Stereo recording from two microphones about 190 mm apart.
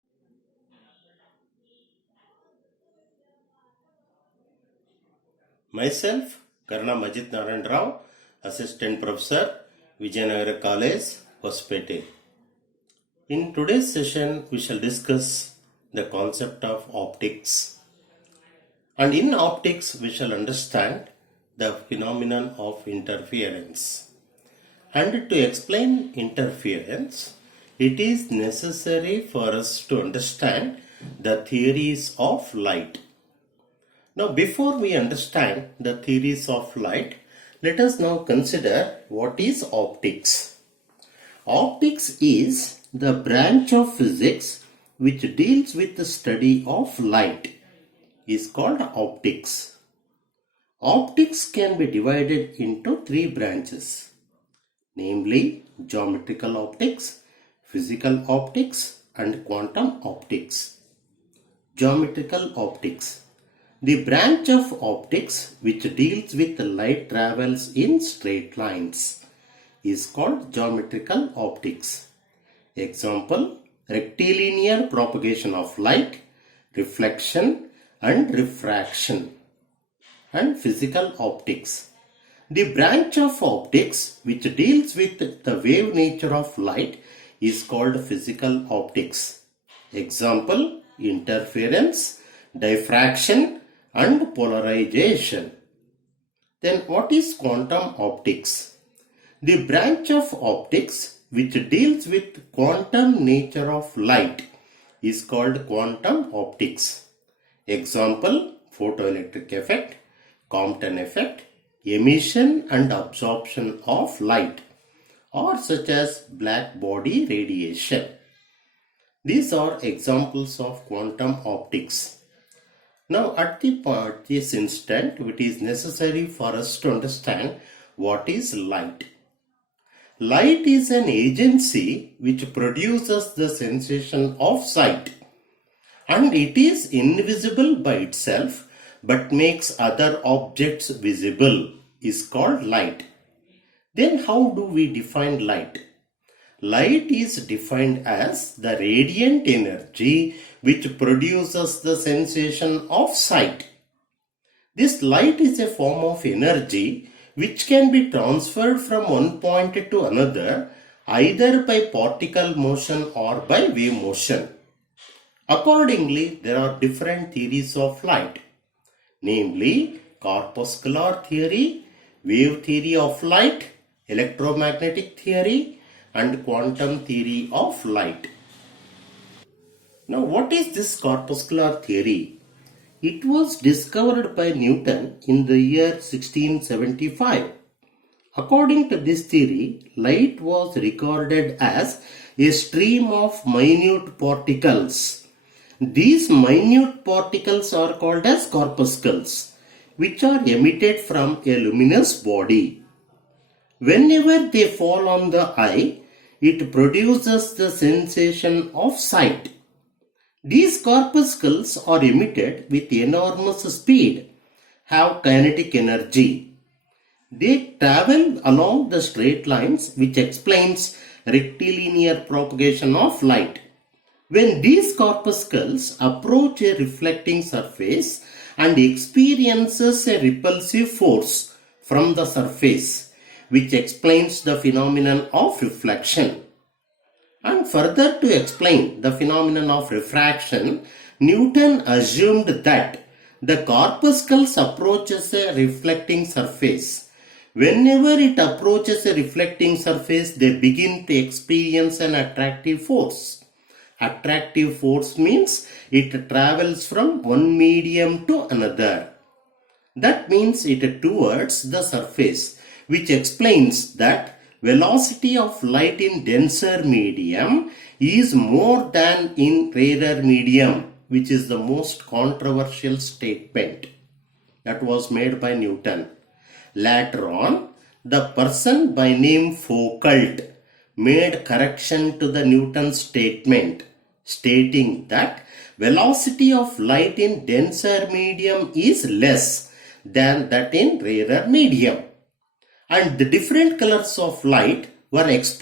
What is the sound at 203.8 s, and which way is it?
Speech, 55° right (ahead or behind).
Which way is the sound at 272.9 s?
50° right (ahead or behind).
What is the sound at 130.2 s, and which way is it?
Speech, 50° right (ahead or behind).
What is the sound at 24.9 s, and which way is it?
Speech, 45° right (ahead or behind).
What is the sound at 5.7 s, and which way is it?
Speech, 40° right (ahead or behind).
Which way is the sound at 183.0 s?
55° right (ahead or behind).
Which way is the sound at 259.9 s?
50° right (ahead or behind).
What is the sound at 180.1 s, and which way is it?
Speech, 45° right (ahead or behind).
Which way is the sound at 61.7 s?
55° right (ahead or behind).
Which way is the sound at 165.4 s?
50° right (ahead or behind).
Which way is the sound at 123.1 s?
50° right (ahead or behind).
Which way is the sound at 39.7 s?
50° right (ahead or behind).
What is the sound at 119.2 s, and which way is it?
Speech, 50° right (ahead or behind).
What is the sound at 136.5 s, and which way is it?
Speech, 50° right (ahead or behind).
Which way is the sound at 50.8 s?
55° right (ahead or behind).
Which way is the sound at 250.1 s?
50° right (ahead or behind).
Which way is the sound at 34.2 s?
45° right (ahead or behind).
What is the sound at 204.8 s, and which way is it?
Speech, 55° right (ahead or behind).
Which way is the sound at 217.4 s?
55° right (ahead or behind).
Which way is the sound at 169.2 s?
45° right (ahead or behind).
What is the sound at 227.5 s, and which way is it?
Speech, 55° right (ahead or behind).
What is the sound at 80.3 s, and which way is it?
Speech, 50° right (ahead or behind).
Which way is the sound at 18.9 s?
40° right (ahead or behind).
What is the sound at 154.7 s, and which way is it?
Speech, 45° right (ahead or behind).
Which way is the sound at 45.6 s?
55° right (ahead or behind).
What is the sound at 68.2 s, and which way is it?
Speech, 55° right (ahead or behind).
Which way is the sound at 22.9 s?
45° right (ahead or behind).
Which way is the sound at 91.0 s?
50° right (ahead or behind).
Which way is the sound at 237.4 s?
50° right (ahead or behind).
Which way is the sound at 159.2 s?
45° right (ahead or behind).